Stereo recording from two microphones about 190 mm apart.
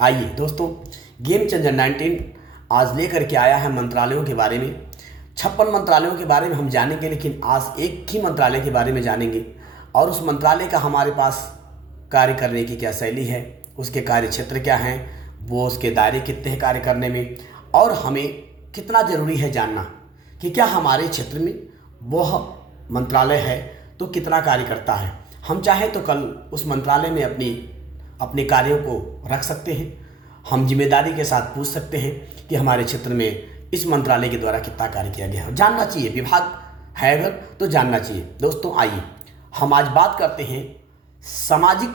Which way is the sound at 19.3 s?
20° left (ahead or behind).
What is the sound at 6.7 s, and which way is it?
A man's voice, 20° left (ahead or behind).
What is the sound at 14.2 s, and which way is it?
A man's voice, 20° left (ahead or behind).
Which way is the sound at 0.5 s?
20° left (ahead or behind).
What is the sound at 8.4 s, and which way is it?
A man's voice, 20° left (ahead or behind).